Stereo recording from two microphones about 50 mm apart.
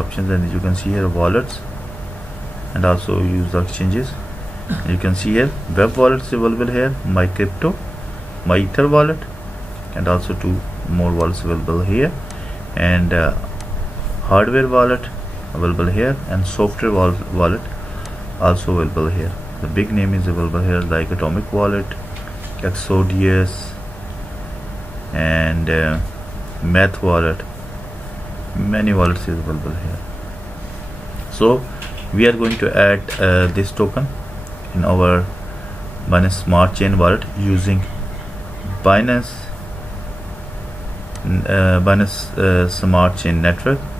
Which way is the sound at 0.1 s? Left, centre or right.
Centre.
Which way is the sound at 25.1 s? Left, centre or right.
Centre.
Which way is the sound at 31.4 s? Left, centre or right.
Centre.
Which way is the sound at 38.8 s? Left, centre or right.
Centre.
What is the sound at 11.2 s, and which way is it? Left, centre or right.
Speech, centre.